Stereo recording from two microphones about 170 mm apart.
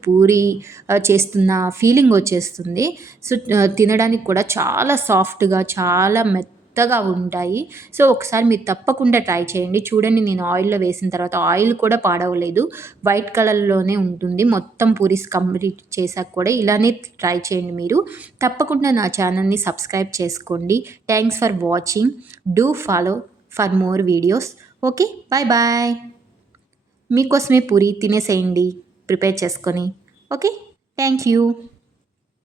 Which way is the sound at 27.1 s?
15° right (ahead or behind).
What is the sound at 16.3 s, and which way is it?
A woman's voice, 15° right (ahead or behind).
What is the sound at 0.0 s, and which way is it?
A woman's voice, 15° right (ahead or behind).